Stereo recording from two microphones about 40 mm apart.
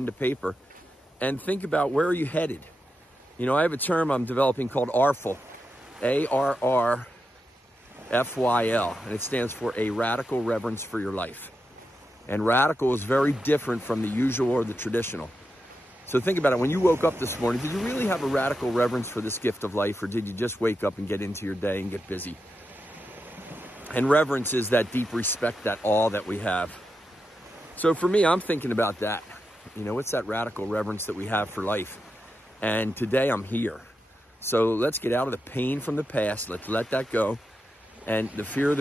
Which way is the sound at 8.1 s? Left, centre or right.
Left.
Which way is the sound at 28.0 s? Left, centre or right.
Left.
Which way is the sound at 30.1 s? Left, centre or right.
Left.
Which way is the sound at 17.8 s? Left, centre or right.
Left.